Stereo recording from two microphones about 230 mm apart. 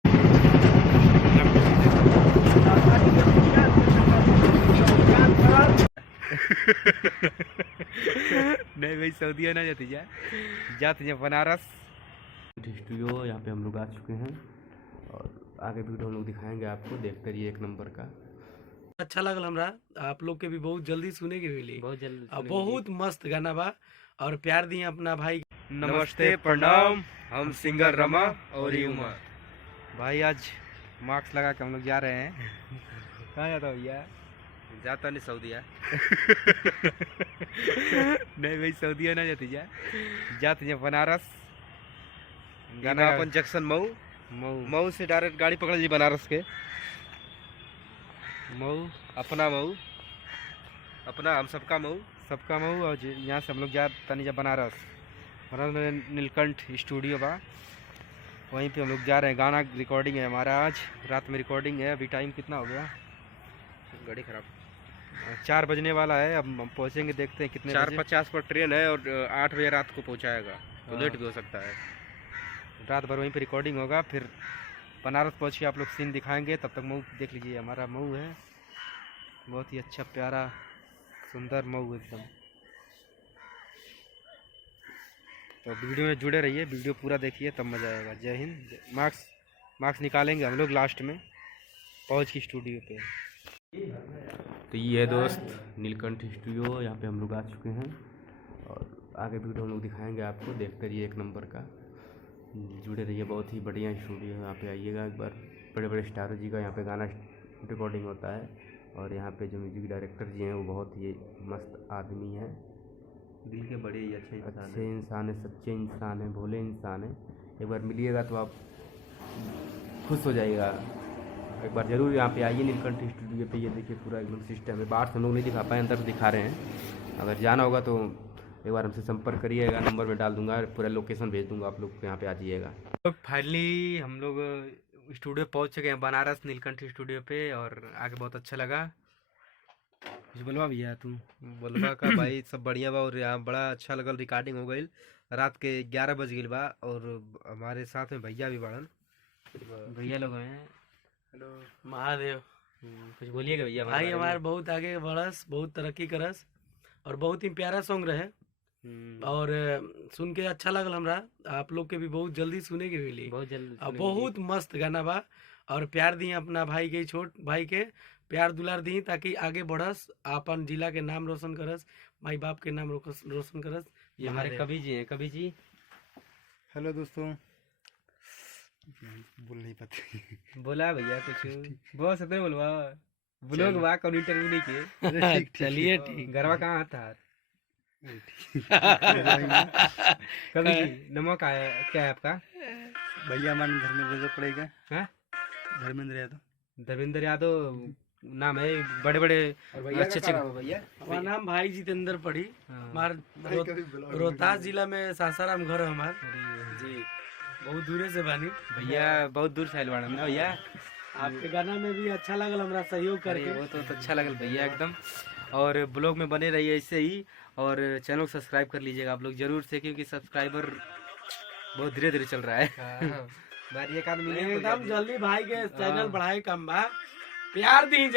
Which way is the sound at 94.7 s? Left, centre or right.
Centre.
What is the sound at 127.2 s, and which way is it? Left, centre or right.
A man's voice, left.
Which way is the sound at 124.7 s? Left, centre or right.
Centre.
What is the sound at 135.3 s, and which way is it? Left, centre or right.
Speech, left.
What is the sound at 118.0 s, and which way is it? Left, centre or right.
A man's voice, centre.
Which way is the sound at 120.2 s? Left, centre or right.
Centre.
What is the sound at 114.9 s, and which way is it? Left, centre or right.
Speech, centre.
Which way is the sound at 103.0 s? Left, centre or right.
Centre.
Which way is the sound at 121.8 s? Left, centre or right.
Centre.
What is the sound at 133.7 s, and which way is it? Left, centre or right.
Speech, centre.